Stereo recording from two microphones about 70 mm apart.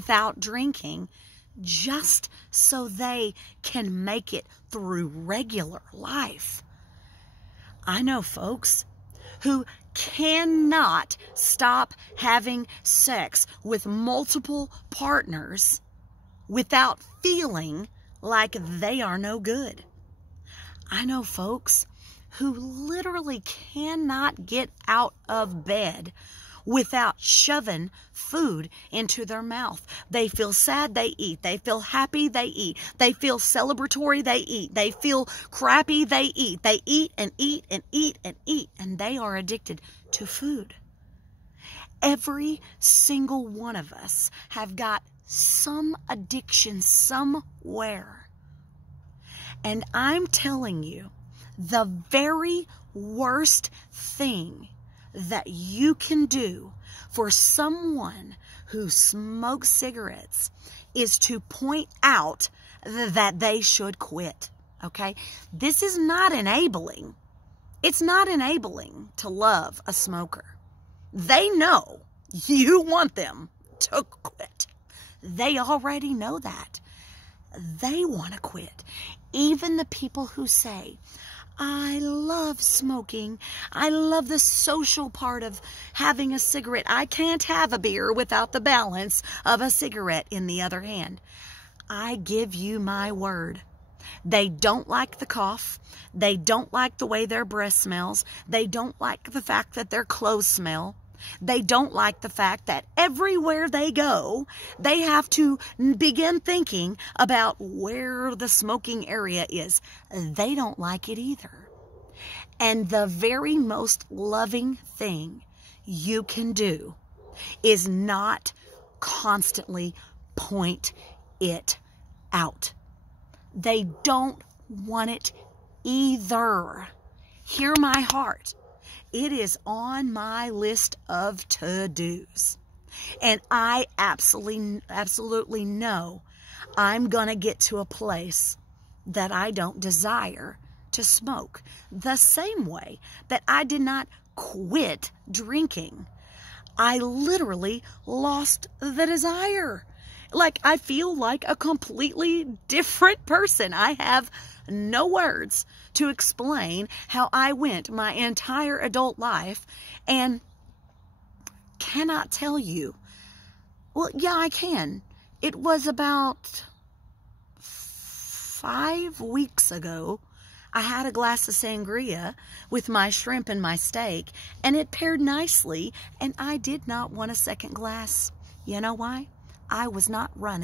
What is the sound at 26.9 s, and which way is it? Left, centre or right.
A woman's voice, right.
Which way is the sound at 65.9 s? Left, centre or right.
Right.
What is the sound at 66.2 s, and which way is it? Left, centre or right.
A woman's voice, right.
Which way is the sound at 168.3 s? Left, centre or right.
Right.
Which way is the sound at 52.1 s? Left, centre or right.
Right.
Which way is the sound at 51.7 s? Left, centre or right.
Right.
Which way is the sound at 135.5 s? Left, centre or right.
Right.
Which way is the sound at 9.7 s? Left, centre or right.
Right.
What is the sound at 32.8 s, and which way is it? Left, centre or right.
A woman's voice, right.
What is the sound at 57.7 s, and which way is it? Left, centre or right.
Speech, right.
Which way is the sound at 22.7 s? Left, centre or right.
Right.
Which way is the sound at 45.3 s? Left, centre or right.
Right.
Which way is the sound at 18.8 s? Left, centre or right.
Right.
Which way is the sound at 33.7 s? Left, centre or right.
Right.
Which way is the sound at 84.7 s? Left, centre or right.
Right.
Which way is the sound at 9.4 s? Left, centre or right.
Centre.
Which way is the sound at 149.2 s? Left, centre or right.
Right.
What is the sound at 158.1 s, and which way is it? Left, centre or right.
Speech, right.